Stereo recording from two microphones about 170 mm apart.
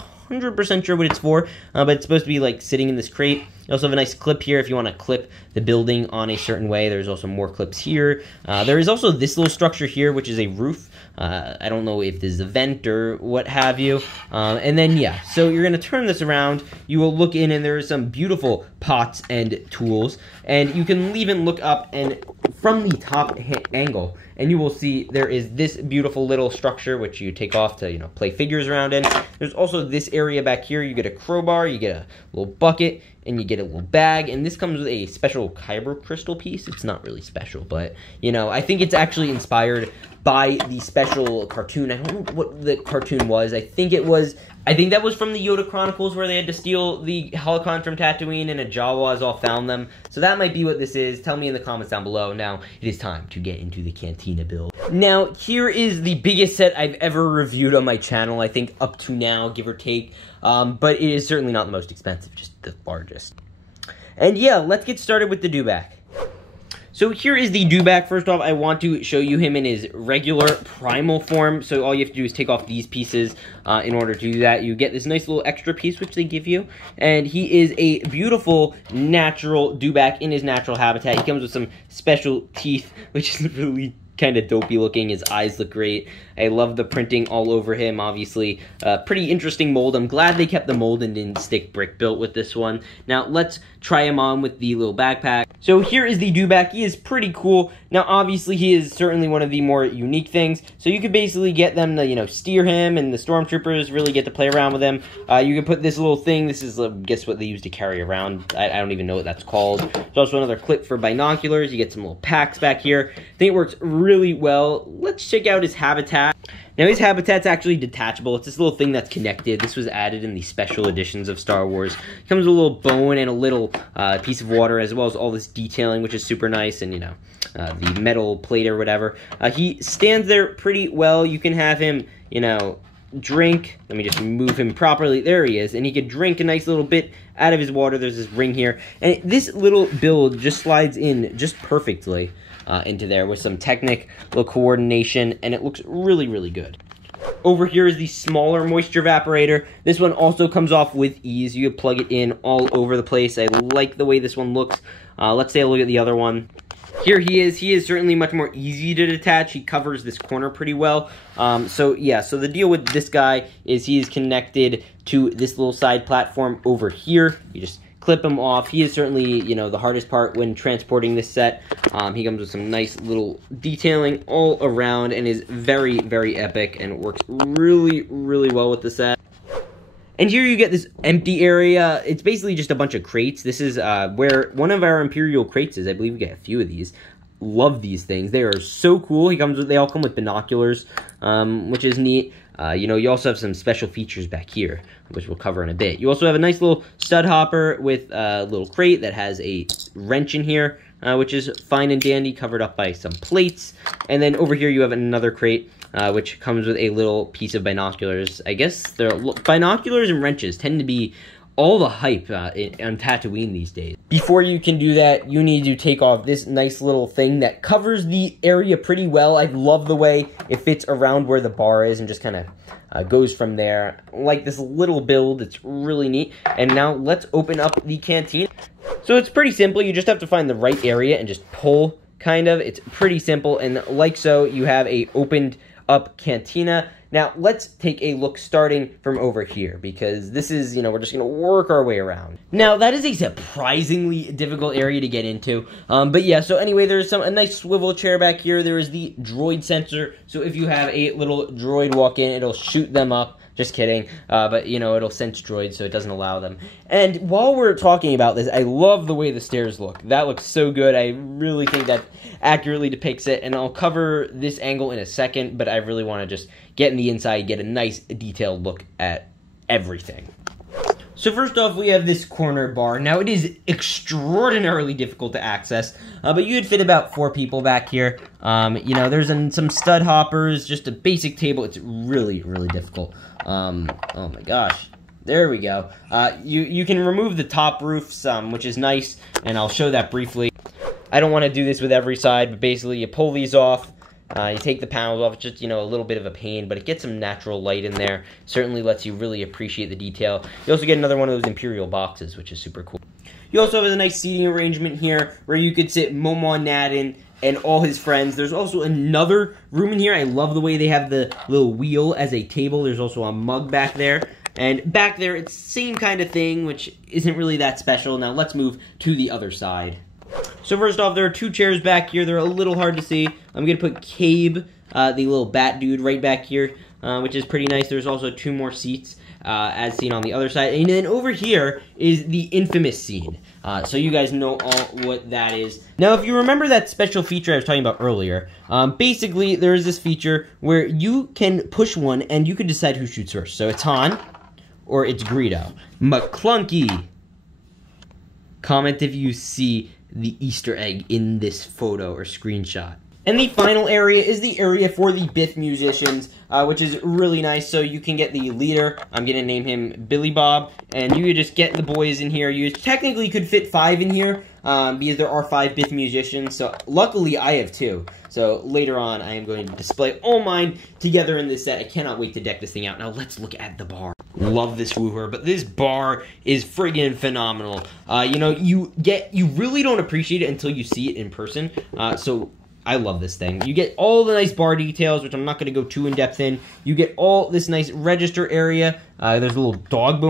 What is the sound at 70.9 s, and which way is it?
Speech, 10° left (ahead or behind).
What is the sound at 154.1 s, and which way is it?
Speech, 10° left (ahead or behind).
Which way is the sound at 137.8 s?
10° left (ahead or behind).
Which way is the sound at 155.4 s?
10° left (ahead or behind).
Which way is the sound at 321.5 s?
5° left (ahead or behind).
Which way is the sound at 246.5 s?
15° left (ahead or behind).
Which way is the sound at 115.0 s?
Centre (ahead or behind).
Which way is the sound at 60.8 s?
15° left (ahead or behind).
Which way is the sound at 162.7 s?
5° right (ahead or behind).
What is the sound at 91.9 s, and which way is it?
Speech, centre (ahead or behind).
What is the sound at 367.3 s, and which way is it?
Speech, 20° left (ahead or behind).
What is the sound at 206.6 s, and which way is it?
Speech, centre (ahead or behind).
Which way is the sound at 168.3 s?
10° right (ahead or behind).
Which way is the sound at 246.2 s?
5° left (ahead or behind).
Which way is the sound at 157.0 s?
5° left (ahead or behind).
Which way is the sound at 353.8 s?
20° left (ahead or behind).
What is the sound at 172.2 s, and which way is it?
Speech, centre (ahead or behind).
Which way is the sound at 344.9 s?
Centre (ahead or behind).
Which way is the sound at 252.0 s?
20° left (ahead or behind).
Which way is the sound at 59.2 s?
35° left (ahead or behind).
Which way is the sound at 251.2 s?
35° left (ahead or behind).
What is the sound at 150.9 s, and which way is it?
Speech, 5° left (ahead or behind).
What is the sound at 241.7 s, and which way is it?
Speech, 10° left (ahead or behind).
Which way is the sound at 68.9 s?
5° left (ahead or behind).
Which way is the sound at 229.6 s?
5° left (ahead or behind).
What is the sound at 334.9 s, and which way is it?
Speech, 25° left (ahead or behind).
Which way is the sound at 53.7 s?
10° left (ahead or behind).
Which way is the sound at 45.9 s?
15° left (ahead or behind).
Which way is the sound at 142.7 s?
40° left (ahead or behind).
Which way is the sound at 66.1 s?
15° left (ahead or behind).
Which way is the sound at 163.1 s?
5° left (ahead or behind).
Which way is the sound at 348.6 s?
Centre (ahead or behind).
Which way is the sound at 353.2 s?
5° left (ahead or behind).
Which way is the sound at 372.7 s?
5° left (ahead or behind).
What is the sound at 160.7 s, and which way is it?
Speech, 5° left (ahead or behind).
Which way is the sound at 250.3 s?
60° left (ahead or behind).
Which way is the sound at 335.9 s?
5° right (ahead or behind).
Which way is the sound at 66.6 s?
Centre (ahead or behind).